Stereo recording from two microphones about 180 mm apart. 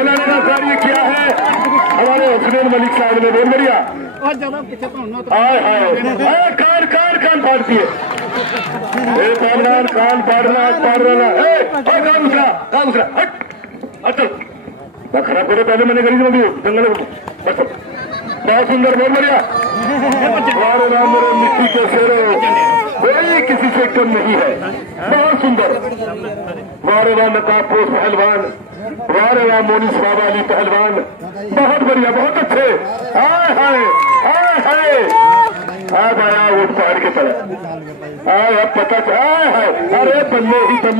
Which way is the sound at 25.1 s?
50° right (ahead or behind).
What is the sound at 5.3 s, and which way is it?
A man's voice, 45° right (ahead or behind).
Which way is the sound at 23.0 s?
50° right (ahead or behind).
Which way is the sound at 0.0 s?
55° right (ahead or behind).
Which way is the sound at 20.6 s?
45° right (ahead or behind).